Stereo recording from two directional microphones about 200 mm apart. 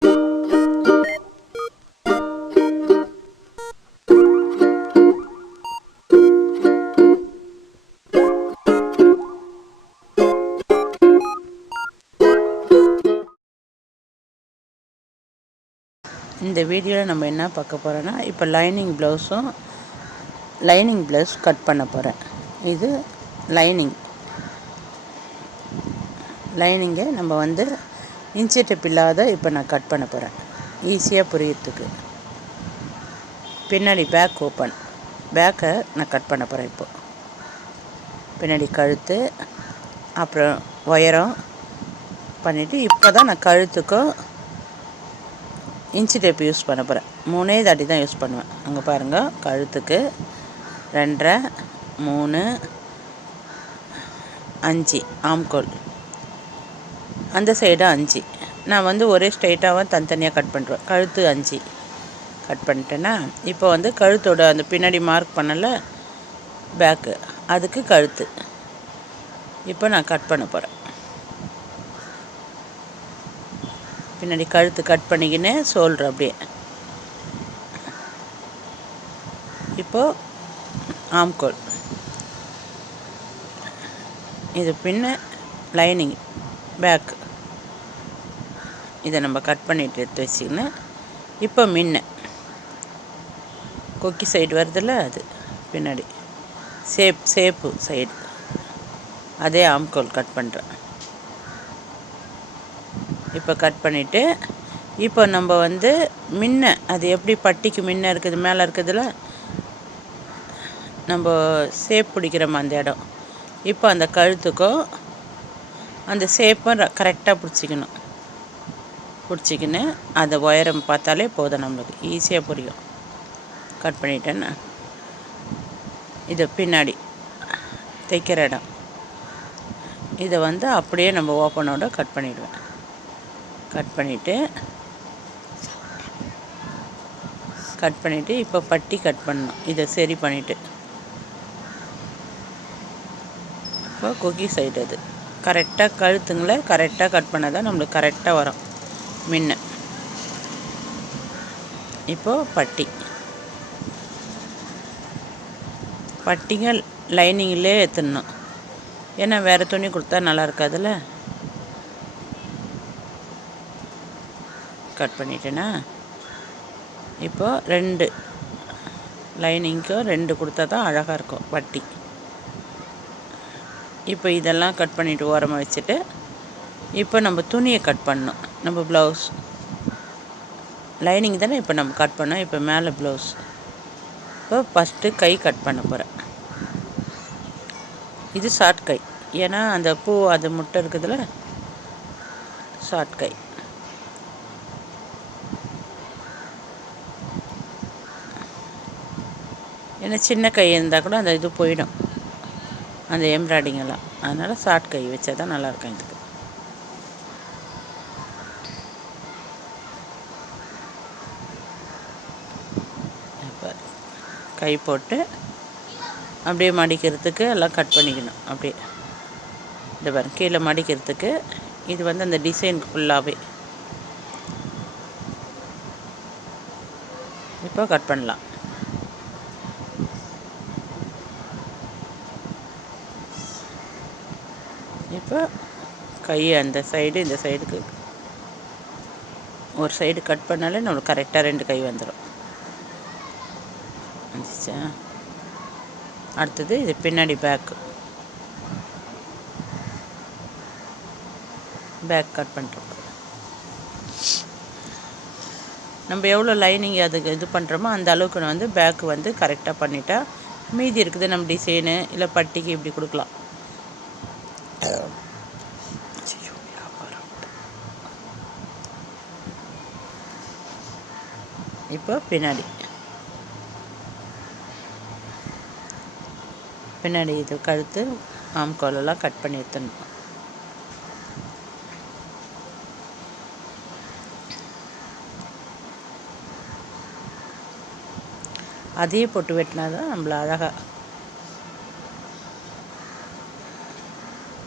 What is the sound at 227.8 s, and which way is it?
Speech, 10° right (ahead or behind).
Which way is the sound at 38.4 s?
15° right (ahead or behind).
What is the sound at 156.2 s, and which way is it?
Speech, 10° right (ahead or behind).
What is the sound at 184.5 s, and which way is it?
Speech, 10° right (ahead or behind).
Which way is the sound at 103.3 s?
10° right (ahead or behind).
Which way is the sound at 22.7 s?
15° right (ahead or behind).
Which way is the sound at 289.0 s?
10° right (ahead or behind).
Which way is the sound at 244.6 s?
10° right (ahead or behind).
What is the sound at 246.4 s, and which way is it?
Speech, 10° right (ahead or behind).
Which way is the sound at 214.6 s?
10° right (ahead or behind).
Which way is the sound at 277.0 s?
10° right (ahead or behind).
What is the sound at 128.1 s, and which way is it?
Speech, 10° right (ahead or behind).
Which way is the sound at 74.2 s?
10° right (ahead or behind).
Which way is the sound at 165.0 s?
10° right (ahead or behind).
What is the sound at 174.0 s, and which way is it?
Speech, 10° right (ahead or behind).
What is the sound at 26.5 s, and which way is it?
Speech, 15° right (ahead or behind).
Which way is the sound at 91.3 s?
10° right (ahead or behind).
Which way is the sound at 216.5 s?
10° right (ahead or behind).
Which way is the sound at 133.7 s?
5° right (ahead or behind).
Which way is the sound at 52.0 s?
Centre (ahead or behind).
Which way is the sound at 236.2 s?
10° right (ahead or behind).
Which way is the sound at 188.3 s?
10° right (ahead or behind).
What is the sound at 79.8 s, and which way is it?
Speech, 10° right (ahead or behind).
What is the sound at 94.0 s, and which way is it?
Speech, 10° right (ahead or behind).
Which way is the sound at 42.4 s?
15° right (ahead or behind).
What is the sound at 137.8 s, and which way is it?
Speech, 5° right (ahead or behind).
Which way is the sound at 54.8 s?
10° right (ahead or behind).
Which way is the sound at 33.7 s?
15° right (ahead or behind).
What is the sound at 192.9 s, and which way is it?
Speech, 10° right (ahead or behind).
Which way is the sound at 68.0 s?
10° right (ahead or behind).